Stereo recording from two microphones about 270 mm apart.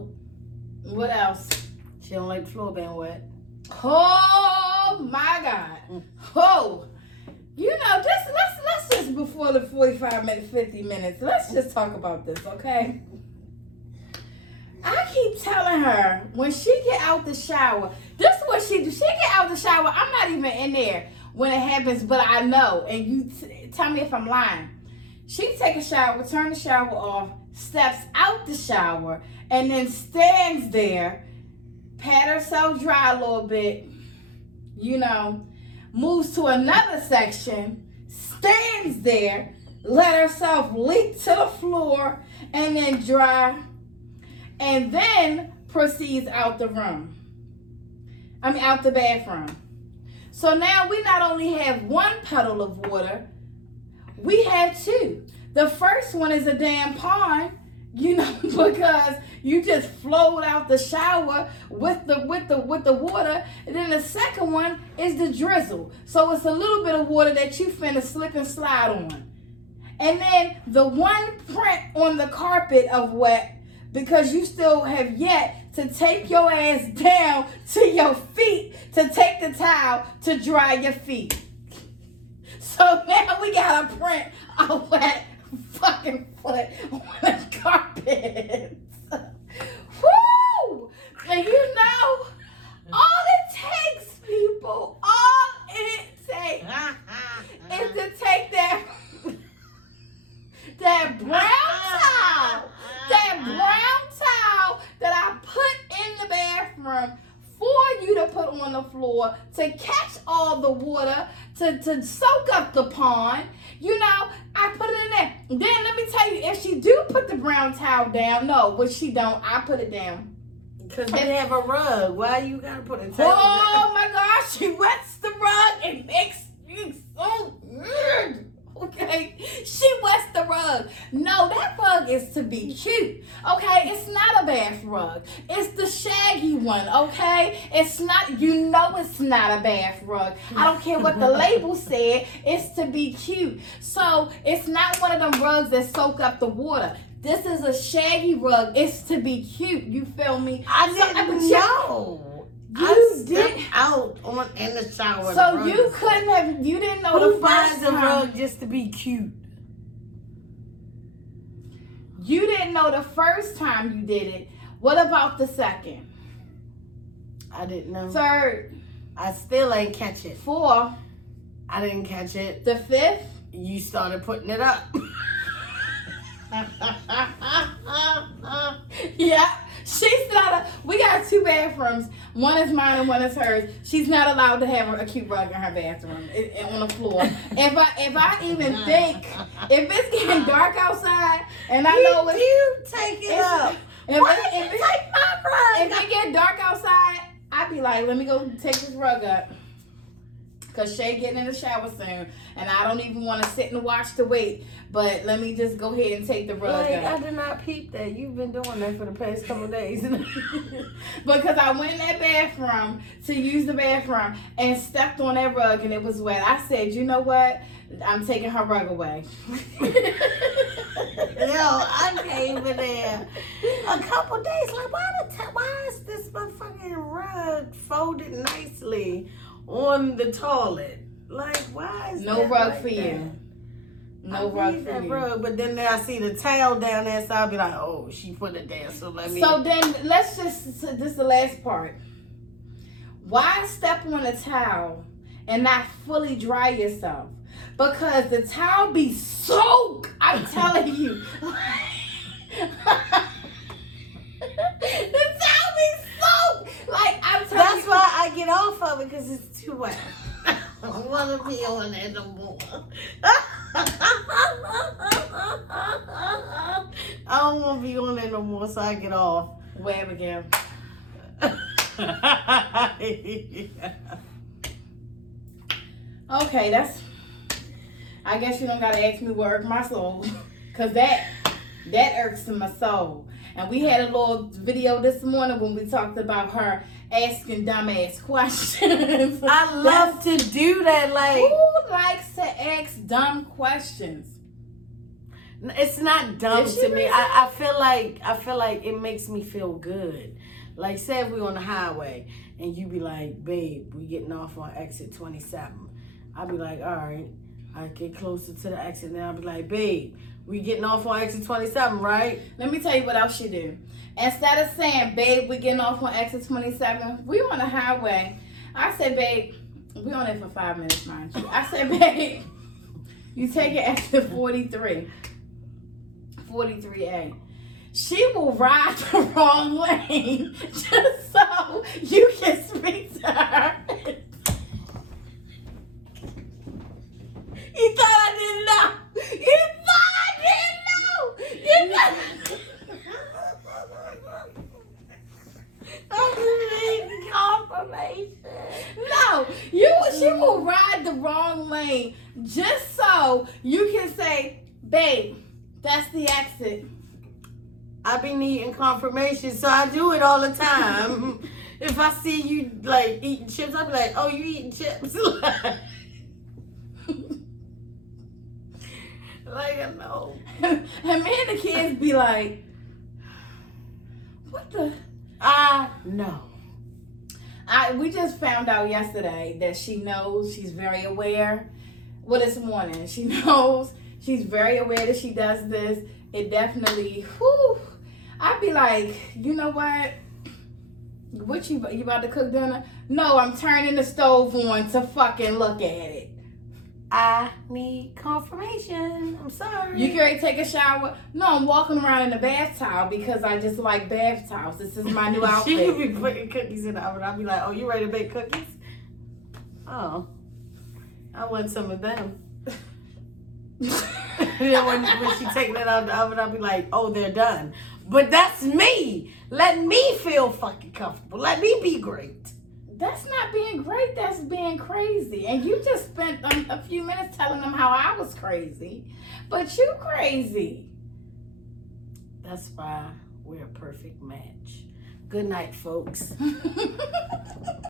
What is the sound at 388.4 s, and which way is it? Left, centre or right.
A woman's voice, centre.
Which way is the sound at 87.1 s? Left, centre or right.
Centre.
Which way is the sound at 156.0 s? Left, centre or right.
Centre.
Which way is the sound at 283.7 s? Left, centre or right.
Centre.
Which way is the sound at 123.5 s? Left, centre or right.
Centre.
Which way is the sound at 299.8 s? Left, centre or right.
Centre.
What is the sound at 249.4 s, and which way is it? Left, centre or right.
A woman's voice, centre.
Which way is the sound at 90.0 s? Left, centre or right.
Centre.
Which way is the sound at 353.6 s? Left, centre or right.
Centre.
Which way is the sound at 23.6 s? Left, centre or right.
Centre.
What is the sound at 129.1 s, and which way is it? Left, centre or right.
A woman's voice, centre.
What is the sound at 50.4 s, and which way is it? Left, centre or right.
A woman's voice, centre.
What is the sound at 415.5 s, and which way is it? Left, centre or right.
A man's voice, centre.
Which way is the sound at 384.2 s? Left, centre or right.
Centre.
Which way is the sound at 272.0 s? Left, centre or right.
Centre.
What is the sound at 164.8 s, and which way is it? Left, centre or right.
A woman's voice, centre.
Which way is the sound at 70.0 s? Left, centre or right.
Centre.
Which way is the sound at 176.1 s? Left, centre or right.
Centre.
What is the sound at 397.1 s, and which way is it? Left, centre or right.
Speech, centre.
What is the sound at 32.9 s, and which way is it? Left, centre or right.
A woman's voice, centre.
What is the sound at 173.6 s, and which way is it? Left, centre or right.
Speech, centre.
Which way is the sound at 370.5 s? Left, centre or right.
Centre.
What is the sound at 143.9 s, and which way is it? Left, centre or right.
A woman's voice, centre.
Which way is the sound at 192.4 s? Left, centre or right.
Centre.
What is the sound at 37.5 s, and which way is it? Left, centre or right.
A woman's voice, centre.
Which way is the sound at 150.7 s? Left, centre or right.
Centre.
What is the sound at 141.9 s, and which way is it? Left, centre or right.
A woman's voice, centre.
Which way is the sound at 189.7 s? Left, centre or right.
Centre.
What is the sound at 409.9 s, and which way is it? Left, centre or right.
Speech, centre.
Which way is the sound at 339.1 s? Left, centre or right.
Centre.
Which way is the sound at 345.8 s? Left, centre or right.
Centre.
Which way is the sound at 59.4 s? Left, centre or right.
Centre.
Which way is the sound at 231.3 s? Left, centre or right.
Centre.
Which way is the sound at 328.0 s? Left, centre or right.
Centre.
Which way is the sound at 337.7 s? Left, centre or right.
Centre.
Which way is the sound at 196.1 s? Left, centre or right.
Centre.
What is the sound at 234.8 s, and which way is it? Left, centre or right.
Speech, centre.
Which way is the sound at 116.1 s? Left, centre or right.
Centre.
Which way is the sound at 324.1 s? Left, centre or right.
Centre.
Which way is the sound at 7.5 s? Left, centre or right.
Centre.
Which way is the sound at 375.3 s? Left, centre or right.
Centre.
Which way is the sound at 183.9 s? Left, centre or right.
Centre.